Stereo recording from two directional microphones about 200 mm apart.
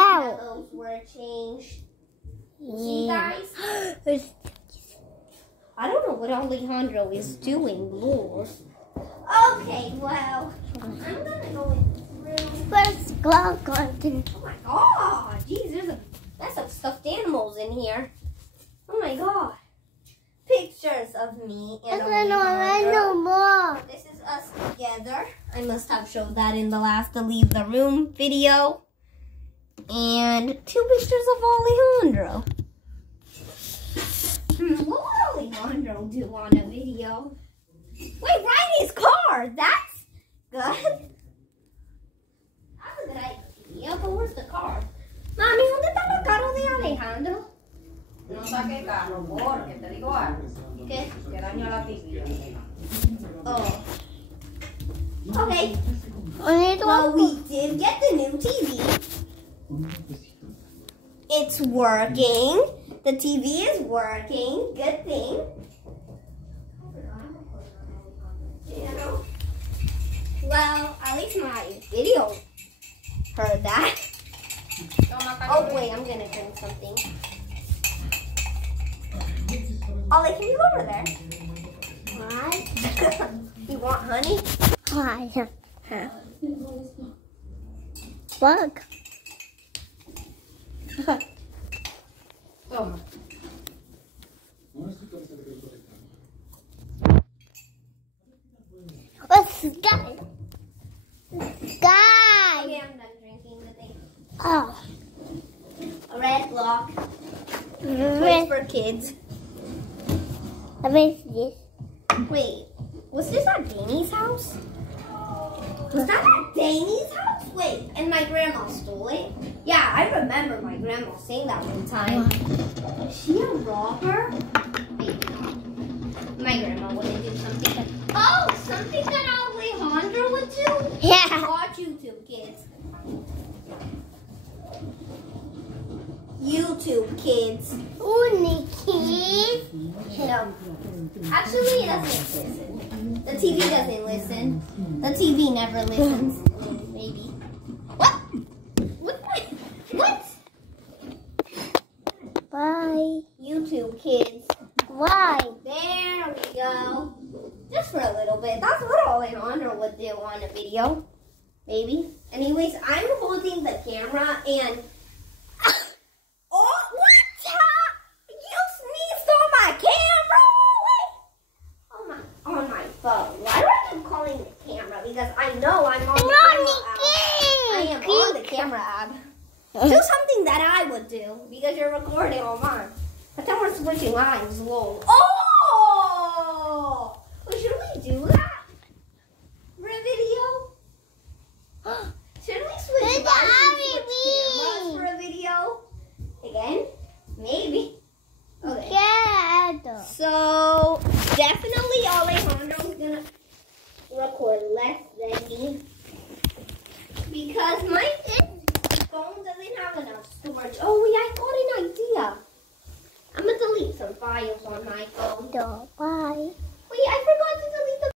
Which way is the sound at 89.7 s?
45° left (ahead or behind).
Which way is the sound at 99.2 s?
Centre (ahead or behind).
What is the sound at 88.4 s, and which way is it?
A child's voice, 50° right (ahead or behind).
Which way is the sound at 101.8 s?
20° left (ahead or behind).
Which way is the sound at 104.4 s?
5° left (ahead or behind).